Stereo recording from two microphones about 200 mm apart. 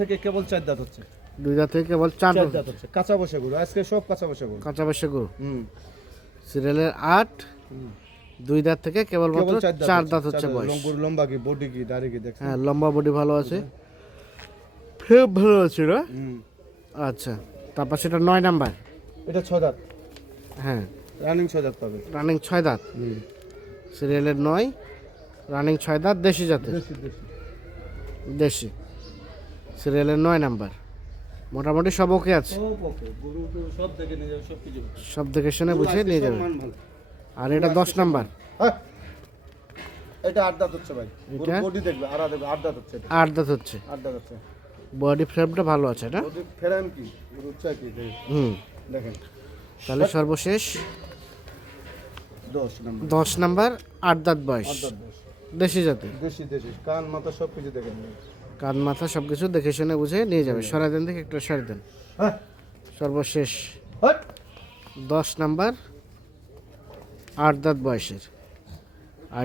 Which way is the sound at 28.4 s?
5° right (ahead or behind).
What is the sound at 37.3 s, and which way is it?
A man's voice, 10° right (ahead or behind).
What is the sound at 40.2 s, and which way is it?
A man's voice, 20° right (ahead or behind).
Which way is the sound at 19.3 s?
30° right (ahead or behind).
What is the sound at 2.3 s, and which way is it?
Speech, 45° right (ahead or behind).